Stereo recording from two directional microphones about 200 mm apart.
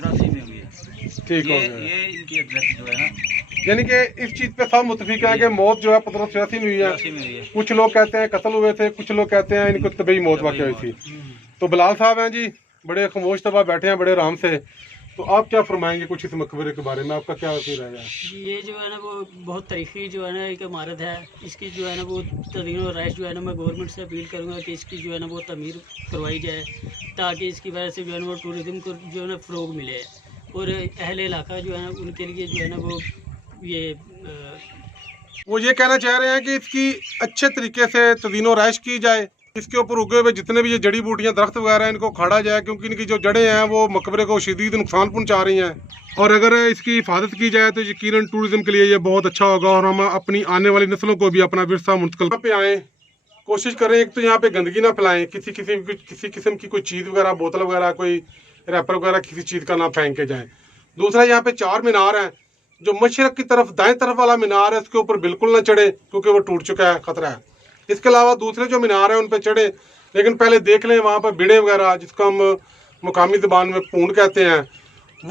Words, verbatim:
में हुई है। ठीक है, ये इनकी एग्जैक्ट जो है ना, यानी कि इस चीज पे सब मुतफिक है कि मौत जो है पंद्रह सौ छियासी में हुई है। कुछ लोग कहते हैं कत्ल हुए थे, कुछ लोग कहते हैं इनको तबी मौत वाक़ हुई थी। तो बिलाल साहब हैं जी, बड़े खामोश तबा बैठे हैं बड़े आराम से, तो आप क्या फरमाएंगे कुछ इस मकबरे के बारे में, आपका क्या रहेगा? ये जो है ना वो बहुत तारीखी जो है ना एक इमारत है, इसकी जो है ना वो तदीन और राइश जो है ना मैं गवर्नमेंट से अपील करूँगा कि इसकी जो है ना वो तमीर करवाई जाए, ताकि इसकी वजह से जो है ना वो टूरिज़म को जो है ना फ़रोग मिले और अहले इलाका जो है ना उनके लिए जो है ना वो ये आ, वो ये कहना चाह रहे हैं कि इसकी अच्छे तरीके से तदीन और राइश की जाए, इसके ऊपर उगे हुए जितने भी ये जड़ी बूटियां दरख्त वगैरह हैं इनको खाड़ा जाए, क्योंकि इनकी जो जड़ें हैं वो मकबरे को शदीद नुकसान पहुंचा रही हैं। और अगर इसकी हिफाजत की जाए तो यकीनन टूरिज्म के लिए ये बहुत अच्छा होगा और हम अपनी आने वाली नस्लों को भी अपना विरसा मुंतकिल पे आएँ, कोशिश करें एक तो यहाँ पे गंदगी ना फैलाएं, किसी किसी किसी किस्म की कोई चीज़ वगैरह बोतल वगैरह कोई रैपर वगैरह किसी चीज़ का ना फेंक के जाएँ। दूसरा यहाँ पे चार मीनार हैं, जो मशरक की तरफ दाएं तरफ वाला मीनार है उसके ऊपर बिल्कुल ना चढ़े क्योंकि वो टूट चुका है, खतरा है। इसके अलावा दूसरे जो मीनार हैं उन पे चढ़े, लेकिन पहले देख लें वहाँ पर बिड़े वगैरह जिसको हम मुकामी ज़बान में पूंड कहते हैं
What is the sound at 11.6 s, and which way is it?
A man's voice, 5° left (ahead or behind).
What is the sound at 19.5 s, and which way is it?
Speech, 20° right (ahead or behind).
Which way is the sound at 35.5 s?
5° left (ahead or behind).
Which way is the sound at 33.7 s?
20° right (ahead or behind).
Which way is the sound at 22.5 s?
20° right (ahead or behind).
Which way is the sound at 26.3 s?
20° right (ahead or behind).